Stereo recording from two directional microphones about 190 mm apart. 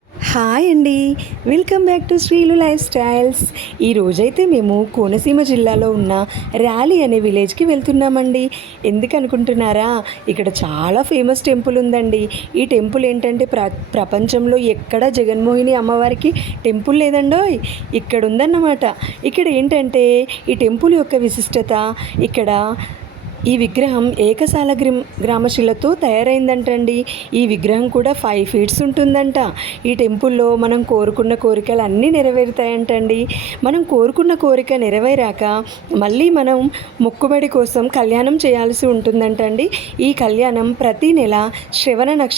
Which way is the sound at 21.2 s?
30° right (ahead or behind).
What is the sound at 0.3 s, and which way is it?
A woman's voice, 45° right (ahead or behind).